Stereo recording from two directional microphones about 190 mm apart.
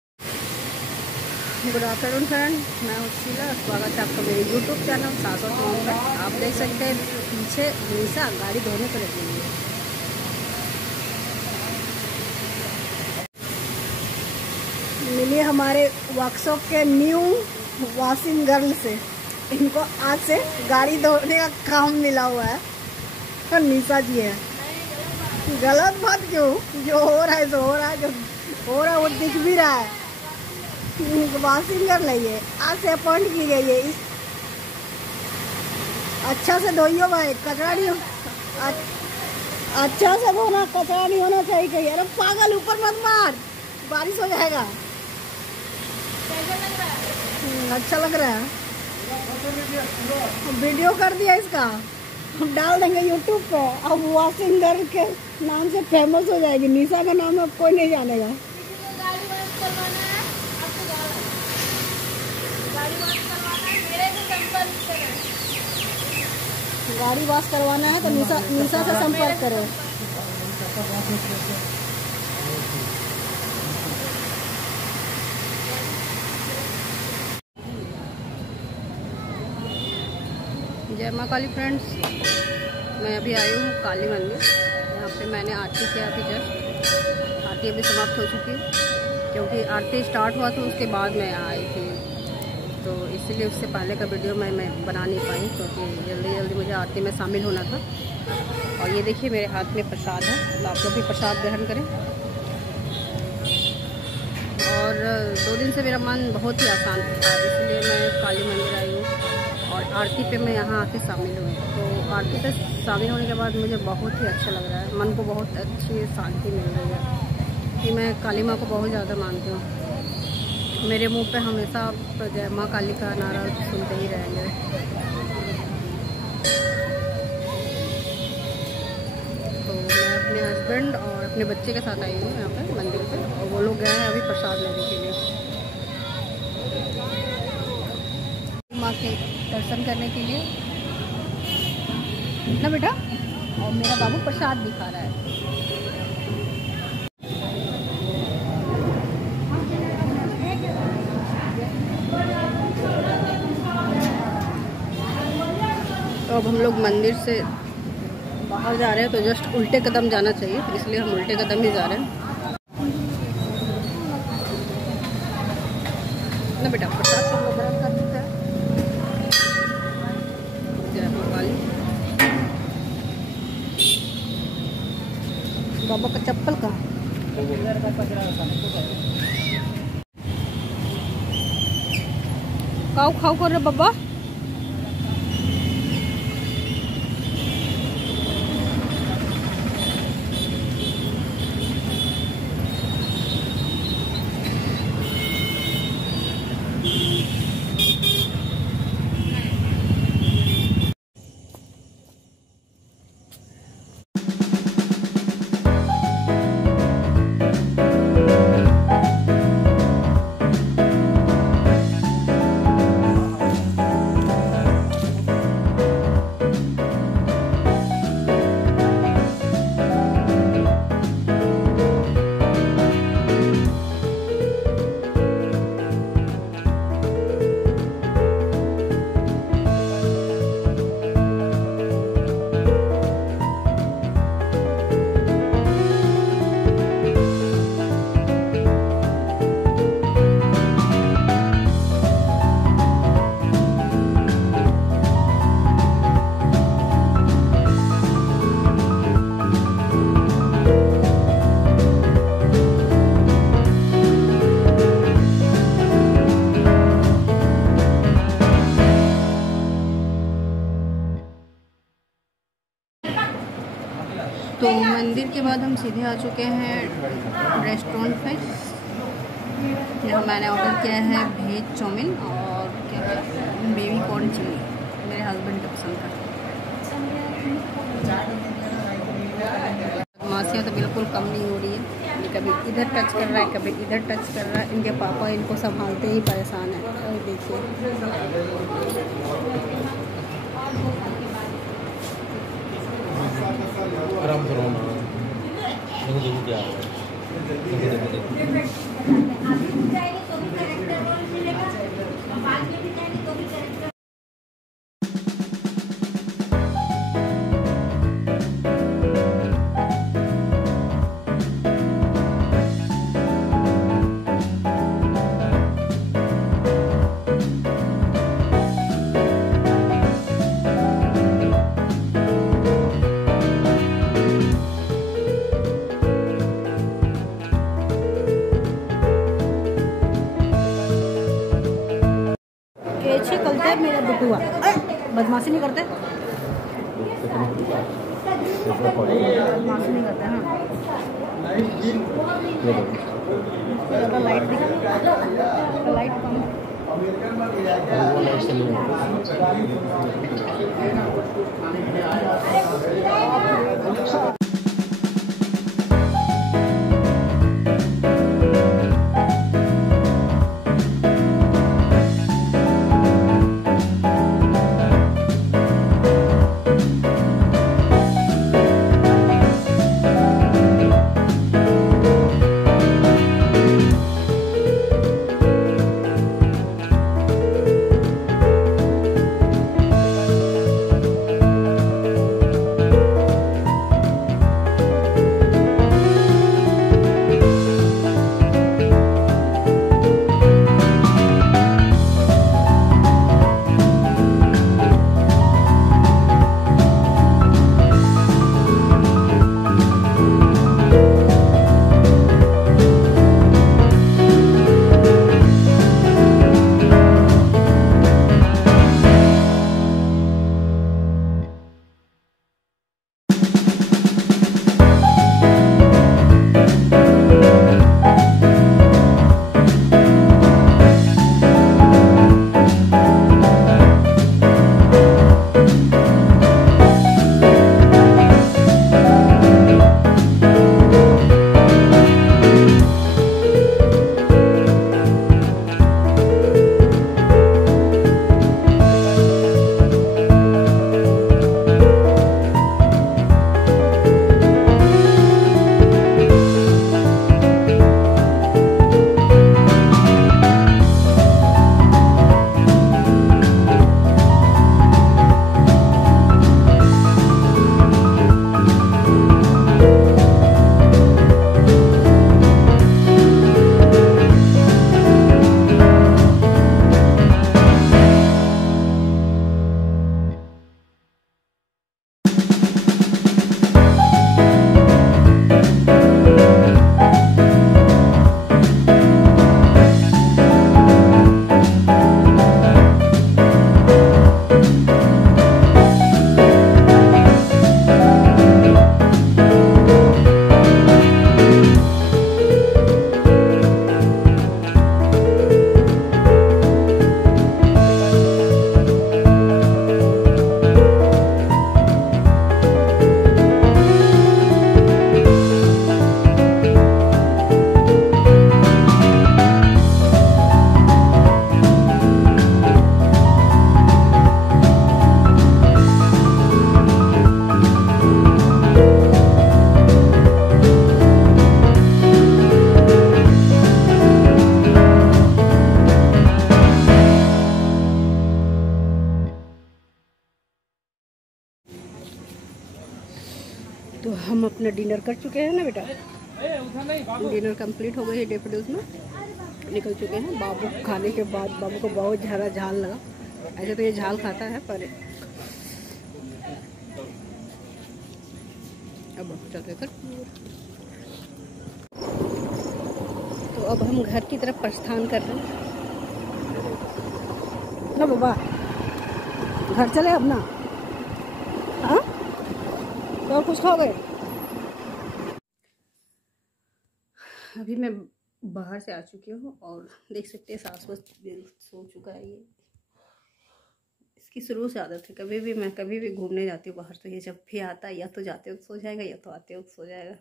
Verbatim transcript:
Good afternoon friend, मैं हूँ शीला। स्वागत है आपका मेरे यूट्यूब चैनल शाश्वत मोम पर। आप देख सकते हैं पीछे निशा गाड़ी धोने पर लगी हुई है। मिलिए हमारे वर्कशॉप के न्यू वॉशिंग गर्ल से। इनको आज से गाड़ी धोने का काम मिला हुआ है और निशा जी है। गलत बात क्यों, जो हो रहा है जो हो रहा है जो हो रहा है वो दिख भी रहा है। वॉशिंग कर लीजिए, आज से अपॉइंट की गई है। इस अच्छा से धोइयो भाई, कचरा नहीं हो, अच्छा से धोना, कचरा नहीं होना चाहिए कहीं। अरे पागल, ऊपर मत मार, बारिश हो जाएगा। अच्छा लग रहा है, वीडियो कर दिया इसका, हम डाल देंगे यूट्यूब पे। अब वॉशिंग गर्ल के नाम से फेमस हो जाएगी। निशा का नाम अब कोई नहीं जानेगा। गाड़ी वॉश करवाना है तो निशा निशा से संपर्क करो। जय माँ काली फ्रेंड्स, मैं अभी आई हूँ काली मंदिर। यहाँ पे मैंने आरती किया थी। जस्ट आरती अभी समाप्त हो चुकी है, क्योंकि आरती स्टार्ट हुआ था उसके बाद मैं आई थी, तो इसलिए उससे पहले का वीडियो मैं मैं बना नहीं पाई, क्योंकि जल्दी जल्दी मुझे आरती में शामिल होना था। और ये देखिए मेरे हाथ में प्रसाद है, तो आप लोग भी प्रसाद ग्रहण करें। और दो दिन से मेरा मन बहुत ही आसान था, इसलिए मैं काली मंदिर आई हूँ और आरती पे मैं यहाँ आके शामिल हुई। तो आरती पे शामिल होने के बाद मुझे बहुत ही अच्छा लग रहा है, मन को बहुत अच्छी शांति मिल रही है। कि मैं काली माँ को बहुत ज़्यादा मानती हूँ। मेरे मुंह पे हमेशा आप जय माँ काली का नारा सुनते ही रहेंगे। तो मैं अपने हस्बैंड और अपने बच्चे के साथ आई हूँ यहाँ पे मंदिर पे, और वो लोग गए हैं अभी प्रसाद लेने के लिए। माँ के दर्शन करने के लिए ना बेटा। और मेरा बाबू प्रसाद दिखा रहा है। तो अब हम लोग मंदिर से बाहर जा रहे हैं, तो जस्ट उल्टे कदम जाना चाहिए, इसलिए हम उल्टे कदम ही जा रहे हैं। ना बेटा पचास सौ ग्राम का दूध है। बाबा का चप्पल कहाँ? खाओ खाओ कर रहे बाबा। तो मंदिर के बाद हम सीधे आ चुके हैं रेस्टोरेंट पे। यहाँ मैंने ऑर्डर किया है वेज चाउमीन और क्या है बेबी कॉर्न चिली, मेरे हस्बैंड को पसंद है। मासियाँ तो बिल्कुल कम नहीं हो रही है, ये कभी इधर टच कर रहा है कभी इधर टच कर रहा है। इनके पापा इनको संभालते ही परेशान है। और देखिए आराम करो ना, देखो देखो क्या है, देखो देखो देखो। मेरा बिटुआ बदमाशी नहीं करते, बदमाशी नहीं करते हाँ। ज़्यादा लाइट दिखा, लाइट कम तो हम अपना डिनर कर चुके हैं ना बेटा, डिनर कंप्लीट हो गई है डेफोडिल्स में, निकल चुके हैं। बाबू खाने के बाद बाबू को बहुत ज़्यादा झाल लगा, ऐसे तो ये झाल खाता है पर अब चलते कर। तो अब हम घर की तरफ प्रस्थान कर रहे हैं ना बाबा, घर चले अब ना। हाँ और कुछ खाओगे? अभी मैं बाहर से आ चुकी हूँ और देख सकते हैं सास बस सो चुका है। ये इसकी शुरू से आदत है, कभी भी मैं कभी भी घूमने जाती हूँ बाहर तो ये जब भी आता है या तो जाते वक्त सो जाएगा या तो आते वक्त सो जाएगा।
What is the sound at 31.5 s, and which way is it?
Speech, 15° left (ahead or behind).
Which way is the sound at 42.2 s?
40° left (ahead or behind).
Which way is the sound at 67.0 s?
25° left (ahead or behind).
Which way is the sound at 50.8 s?
20° left (ahead or behind).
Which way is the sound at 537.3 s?
Centre (ahead or behind).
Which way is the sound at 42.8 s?
25° left (ahead or behind).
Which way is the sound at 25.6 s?
20° left (ahead or behind).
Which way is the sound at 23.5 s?
15° left (ahead or behind).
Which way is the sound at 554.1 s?
5° left (ahead or behind).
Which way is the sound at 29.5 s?
20° left (ahead or behind).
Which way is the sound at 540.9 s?
Centre (ahead or behind).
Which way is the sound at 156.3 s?
Centre (ahead or behind).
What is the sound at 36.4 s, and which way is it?
Speech, 15° left (ahead or behind).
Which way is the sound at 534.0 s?
Centre (ahead or behind).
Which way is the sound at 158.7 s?
10° left (ahead or behind).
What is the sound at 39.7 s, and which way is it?
Speech, 25° left (ahead or behind).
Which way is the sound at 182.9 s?
5° left (ahead or behind).